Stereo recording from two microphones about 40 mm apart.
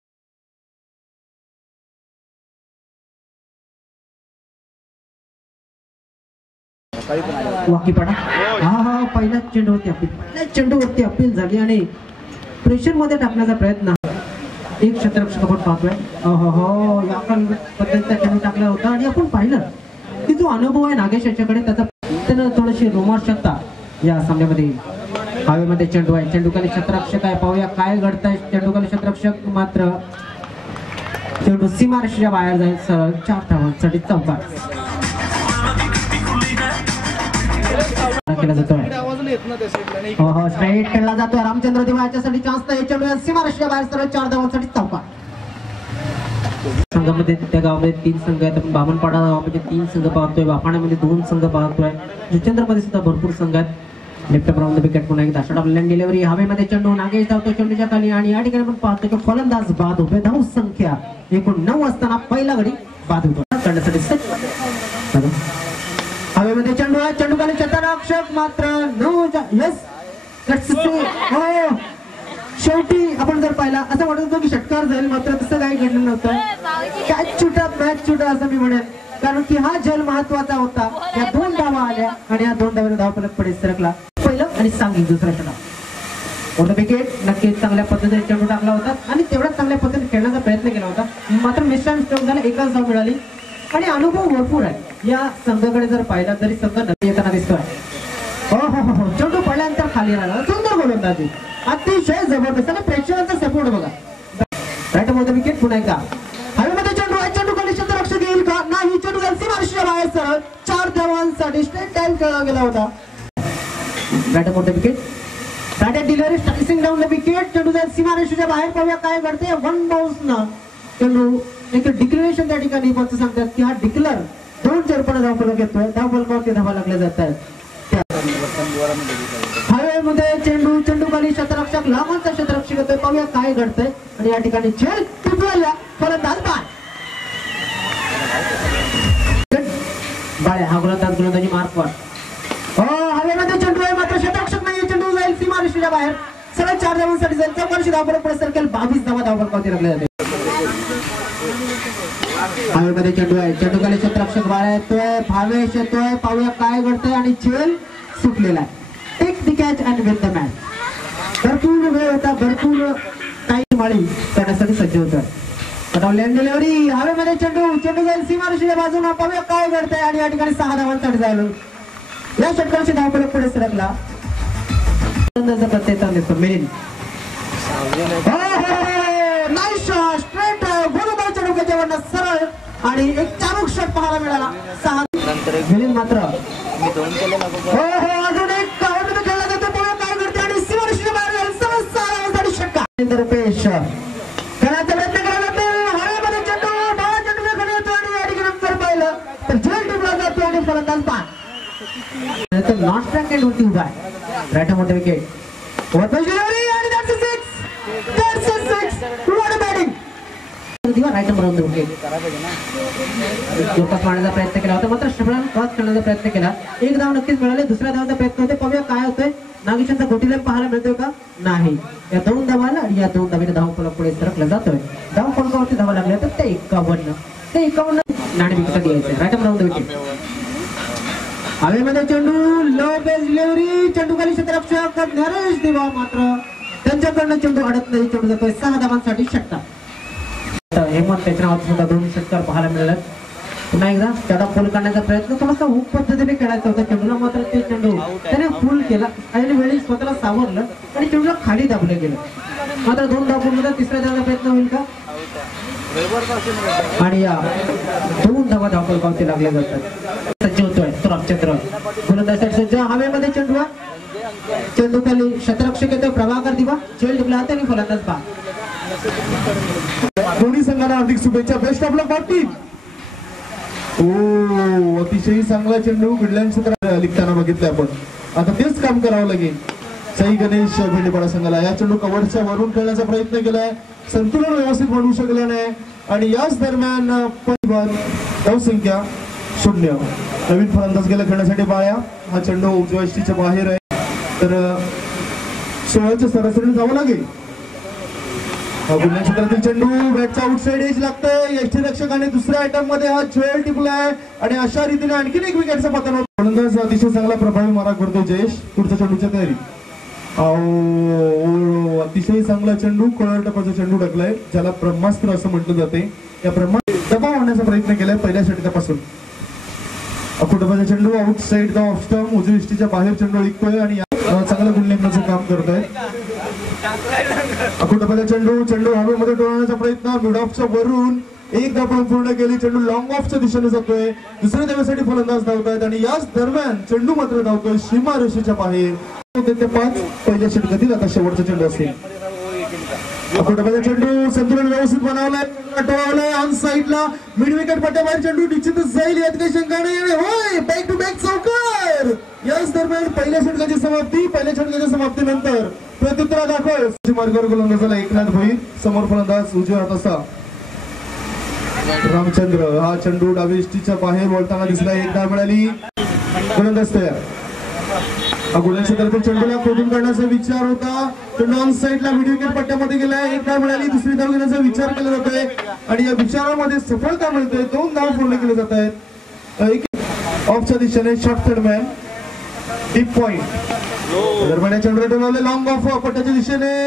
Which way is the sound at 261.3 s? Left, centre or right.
Centre.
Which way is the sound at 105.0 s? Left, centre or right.
Left.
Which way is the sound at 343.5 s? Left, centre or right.
Left.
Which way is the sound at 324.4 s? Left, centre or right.
Left.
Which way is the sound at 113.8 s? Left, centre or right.
Centre.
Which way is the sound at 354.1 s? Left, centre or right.
Left.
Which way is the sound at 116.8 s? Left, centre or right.
Left.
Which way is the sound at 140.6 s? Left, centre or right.
Centre.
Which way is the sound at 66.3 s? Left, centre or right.
Left.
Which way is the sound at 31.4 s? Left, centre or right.
Centre.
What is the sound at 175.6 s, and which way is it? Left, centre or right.
Speech, centre.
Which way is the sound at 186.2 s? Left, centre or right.
Centre.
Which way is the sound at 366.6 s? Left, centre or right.
Left.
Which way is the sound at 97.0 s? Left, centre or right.
Centre.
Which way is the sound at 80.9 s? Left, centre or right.
Centre.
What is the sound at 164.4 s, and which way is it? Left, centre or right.
Speech, centre.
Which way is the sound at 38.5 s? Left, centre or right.
Left.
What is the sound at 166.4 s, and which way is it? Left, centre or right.
A man's voice, left.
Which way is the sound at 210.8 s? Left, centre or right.
Centre.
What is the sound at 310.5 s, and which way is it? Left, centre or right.
A man's voice, left.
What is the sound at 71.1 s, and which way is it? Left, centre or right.
A man's voice, left.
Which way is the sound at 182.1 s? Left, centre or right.
Centre.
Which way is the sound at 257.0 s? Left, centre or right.
Left.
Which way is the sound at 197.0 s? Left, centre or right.
Centre.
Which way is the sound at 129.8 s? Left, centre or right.
Left.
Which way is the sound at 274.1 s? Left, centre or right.
Centre.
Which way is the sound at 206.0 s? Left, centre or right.
Left.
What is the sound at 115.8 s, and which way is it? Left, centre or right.
A woman's voice, left.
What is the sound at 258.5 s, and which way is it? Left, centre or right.
A man's voice, left.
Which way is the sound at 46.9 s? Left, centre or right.
Left.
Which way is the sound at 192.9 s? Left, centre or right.
Left.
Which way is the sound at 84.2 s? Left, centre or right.
Centre.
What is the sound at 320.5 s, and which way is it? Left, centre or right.
Speech, left.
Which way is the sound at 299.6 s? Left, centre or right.
Centre.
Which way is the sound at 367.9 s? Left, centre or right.
Centre.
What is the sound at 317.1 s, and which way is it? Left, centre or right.
A man's voice, left.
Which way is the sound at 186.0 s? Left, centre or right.
Left.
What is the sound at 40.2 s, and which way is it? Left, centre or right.
Speech, left.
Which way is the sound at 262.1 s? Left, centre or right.
Centre.